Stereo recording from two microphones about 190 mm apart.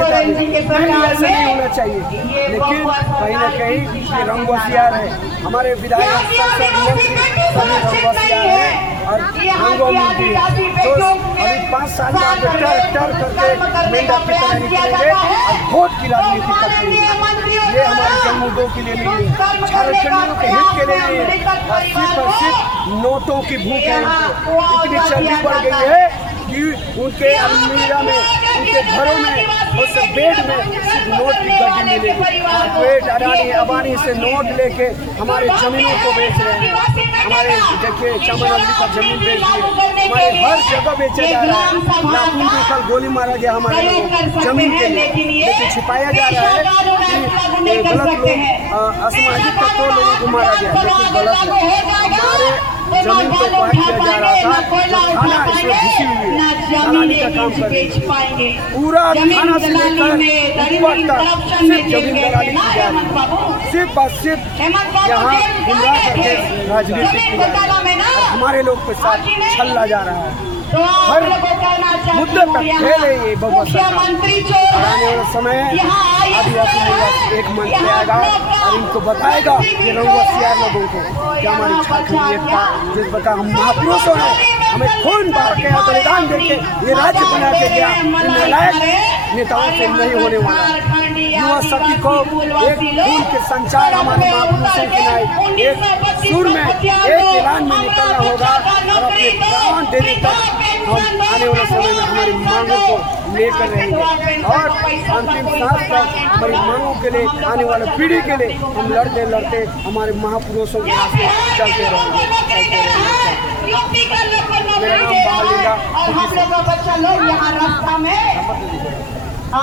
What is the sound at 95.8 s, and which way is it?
Chatter, 30° right (ahead or behind).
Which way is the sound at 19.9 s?
15° right (ahead or behind).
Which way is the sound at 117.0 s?
20° right (ahead or behind).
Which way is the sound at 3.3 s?
10° right (ahead or behind).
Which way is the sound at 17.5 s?
15° right (ahead or behind).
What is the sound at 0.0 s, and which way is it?
A child's voice, 15° right (ahead or behind).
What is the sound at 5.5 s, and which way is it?
A child's voice, 10° right (ahead or behind).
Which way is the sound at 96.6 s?
30° right (ahead or behind).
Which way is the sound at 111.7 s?
30° right (ahead or behind).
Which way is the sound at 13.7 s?
15° right (ahead or behind).